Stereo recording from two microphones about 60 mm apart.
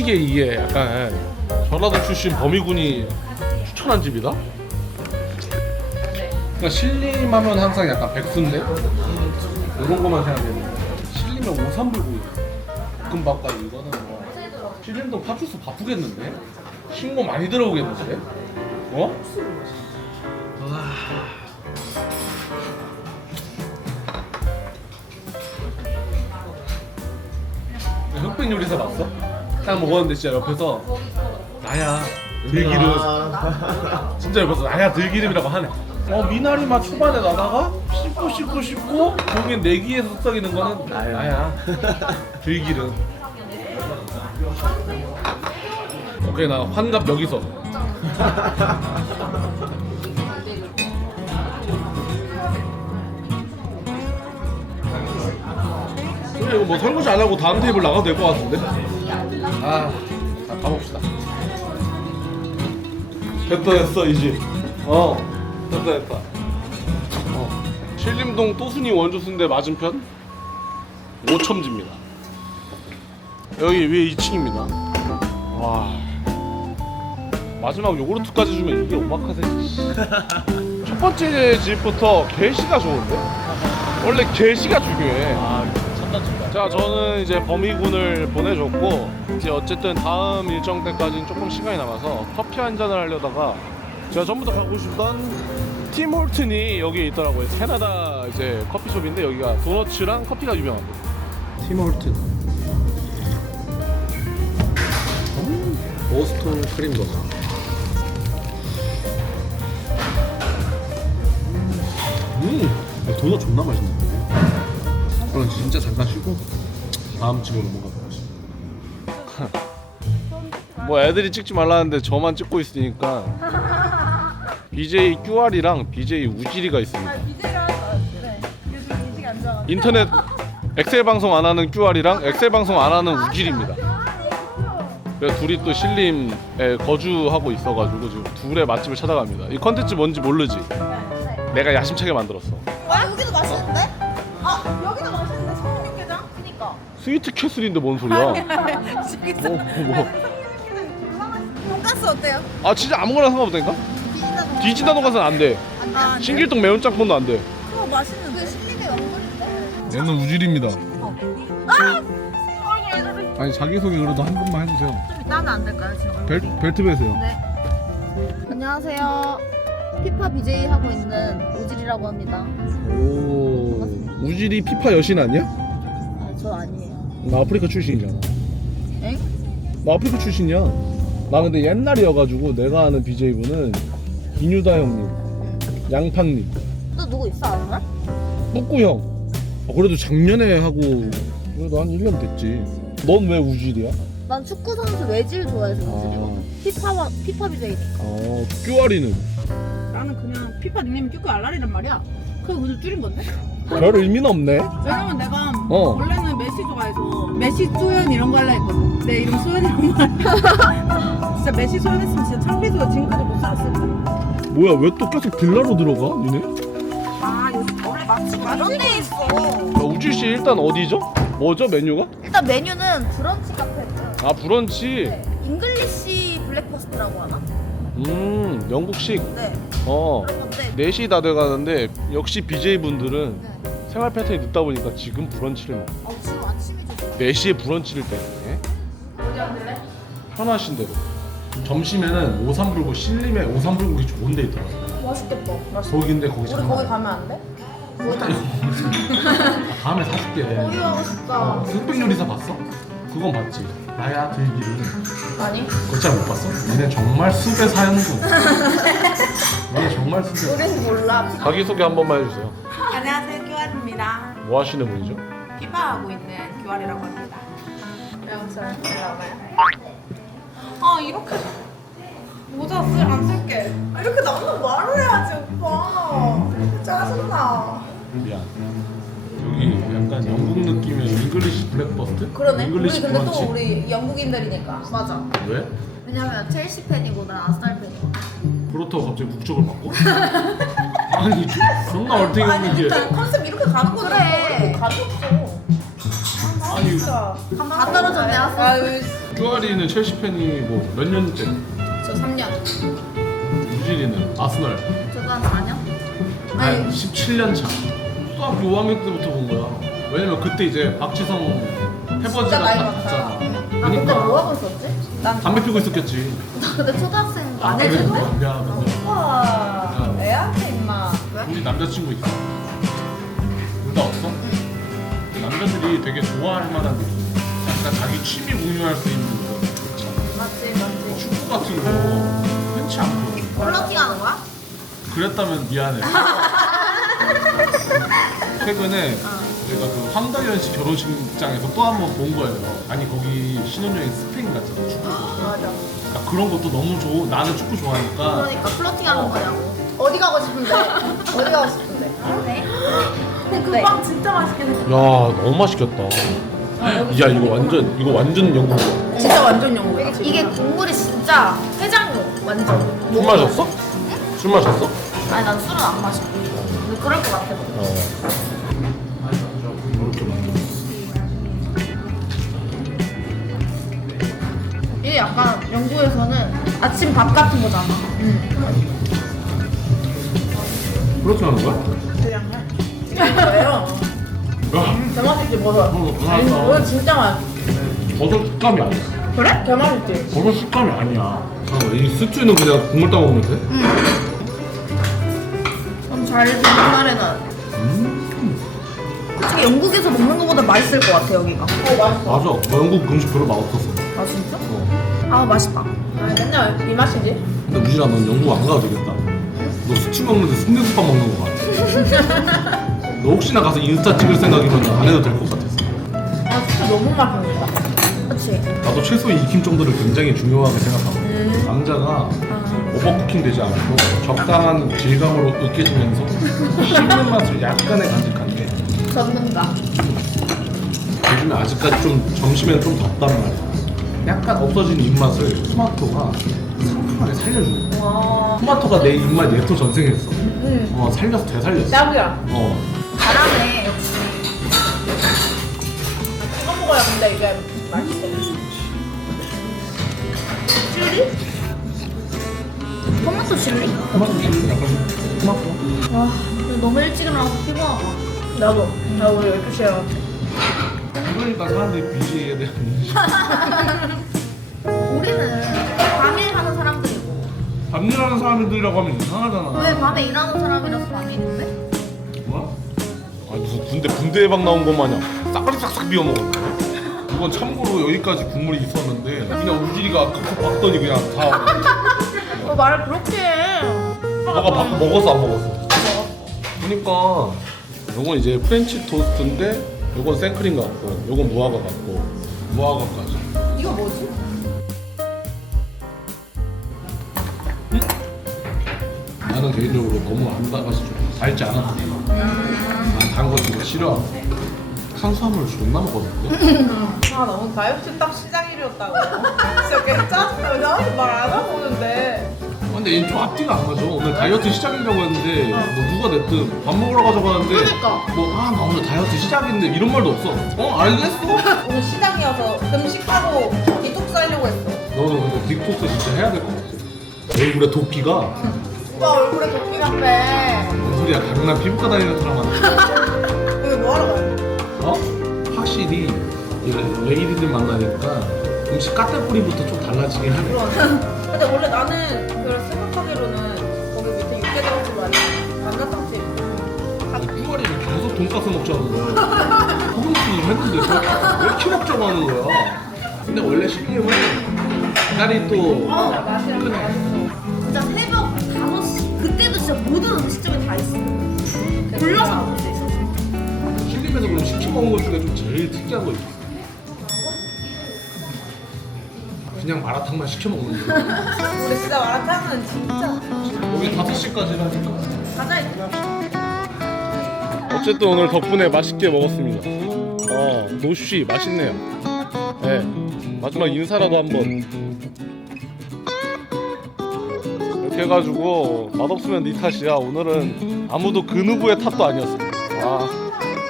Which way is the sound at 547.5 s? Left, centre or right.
Centre.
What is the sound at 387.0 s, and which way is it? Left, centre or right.
A woman's voice, left.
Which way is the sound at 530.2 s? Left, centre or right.
Left.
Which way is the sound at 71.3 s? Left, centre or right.
Centre.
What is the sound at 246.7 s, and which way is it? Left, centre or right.
Speech, left.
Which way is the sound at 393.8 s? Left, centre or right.
Centre.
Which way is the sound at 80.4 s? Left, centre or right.
Centre.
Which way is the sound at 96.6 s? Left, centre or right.
Right.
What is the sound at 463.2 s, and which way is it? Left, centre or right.
Speech, left.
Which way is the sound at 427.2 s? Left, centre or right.
Left.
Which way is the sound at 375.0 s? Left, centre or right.
Left.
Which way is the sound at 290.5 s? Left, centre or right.
Left.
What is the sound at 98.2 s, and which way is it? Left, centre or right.
Speech, right.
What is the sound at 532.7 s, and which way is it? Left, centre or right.
Music, left.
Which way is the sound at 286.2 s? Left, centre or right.
Left.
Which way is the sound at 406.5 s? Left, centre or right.
Left.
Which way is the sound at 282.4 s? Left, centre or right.
Left.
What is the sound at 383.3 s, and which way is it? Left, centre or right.
A woman's voice, left.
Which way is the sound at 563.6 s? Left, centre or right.
Centre.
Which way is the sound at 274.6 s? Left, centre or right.
Left.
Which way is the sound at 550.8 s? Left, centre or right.
Left.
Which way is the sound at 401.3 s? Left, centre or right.
Left.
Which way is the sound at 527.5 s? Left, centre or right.
Centre.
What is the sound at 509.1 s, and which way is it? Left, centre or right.
Music, left.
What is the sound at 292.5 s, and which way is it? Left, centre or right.
Speech, left.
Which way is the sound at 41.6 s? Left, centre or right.
Right.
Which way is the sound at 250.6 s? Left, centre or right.
Left.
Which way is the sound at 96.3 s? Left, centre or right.
Right.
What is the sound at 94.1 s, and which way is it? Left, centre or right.
Speech, right.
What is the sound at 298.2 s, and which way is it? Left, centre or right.
A woman's voice, left.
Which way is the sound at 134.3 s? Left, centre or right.
Left.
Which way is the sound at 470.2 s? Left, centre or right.
Left.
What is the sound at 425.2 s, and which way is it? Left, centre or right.
Speech, centre.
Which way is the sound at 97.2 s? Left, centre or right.
Right.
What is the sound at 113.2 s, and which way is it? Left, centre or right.
Speech, centre.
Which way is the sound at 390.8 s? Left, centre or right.
Centre.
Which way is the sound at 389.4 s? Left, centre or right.
Left.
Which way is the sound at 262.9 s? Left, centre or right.
Centre.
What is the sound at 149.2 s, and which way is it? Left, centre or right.
Speech, right.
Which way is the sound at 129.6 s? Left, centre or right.
Centre.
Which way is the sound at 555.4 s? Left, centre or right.
Centre.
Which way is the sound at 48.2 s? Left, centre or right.
Right.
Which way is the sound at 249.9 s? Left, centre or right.
Centre.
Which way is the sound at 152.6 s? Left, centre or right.
Centre.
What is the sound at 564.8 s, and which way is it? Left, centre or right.
Speech, centre.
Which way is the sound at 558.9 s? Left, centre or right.
Left.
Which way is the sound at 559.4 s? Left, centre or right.
Left.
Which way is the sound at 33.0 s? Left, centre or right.
Right.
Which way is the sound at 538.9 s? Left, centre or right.
Centre.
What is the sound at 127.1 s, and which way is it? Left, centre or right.
Speech, left.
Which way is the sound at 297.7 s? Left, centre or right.
Left.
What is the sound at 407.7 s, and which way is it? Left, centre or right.
Speech, centre.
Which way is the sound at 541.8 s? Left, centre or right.
Left.